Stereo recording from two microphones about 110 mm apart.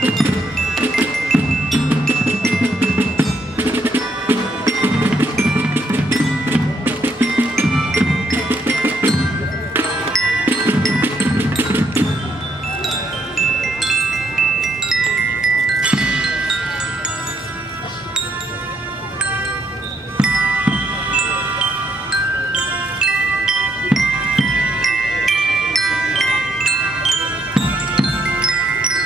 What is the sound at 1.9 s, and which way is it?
Music, 20° right (ahead or behind).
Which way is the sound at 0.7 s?
Centre (ahead or behind).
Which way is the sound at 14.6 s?
5° right (ahead or behind).